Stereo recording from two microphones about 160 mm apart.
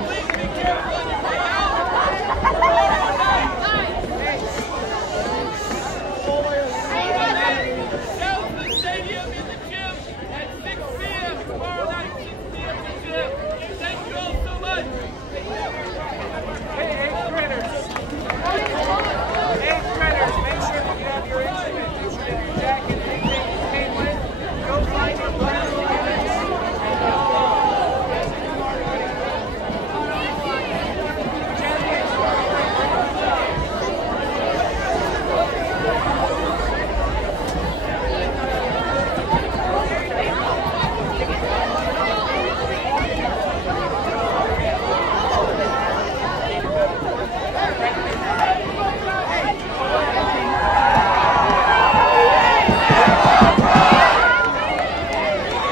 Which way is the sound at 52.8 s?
5° left (ahead or behind).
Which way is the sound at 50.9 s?
15° left (ahead or behind).